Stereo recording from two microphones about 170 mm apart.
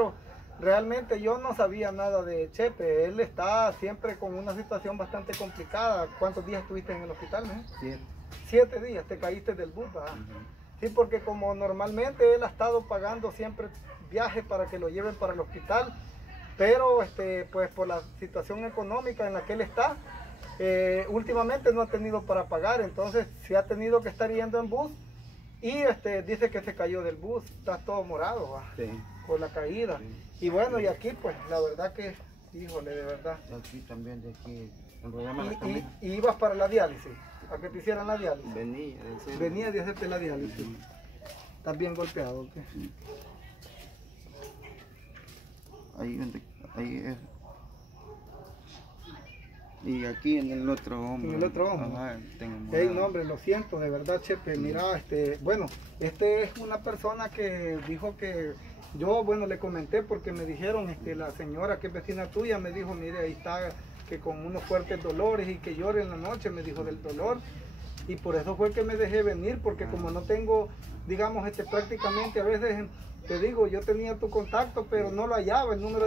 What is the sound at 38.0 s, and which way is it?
Speech, 10° left (ahead or behind).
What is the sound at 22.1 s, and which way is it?
A man's voice, 5° left (ahead or behind).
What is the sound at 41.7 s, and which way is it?
Speech, 25° left (ahead or behind).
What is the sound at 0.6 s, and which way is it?
A man's voice, 10° left (ahead or behind).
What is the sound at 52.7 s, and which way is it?
Speech, 50° left (ahead or behind).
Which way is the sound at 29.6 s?
10° left (ahead or behind).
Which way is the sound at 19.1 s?
10° left (ahead or behind).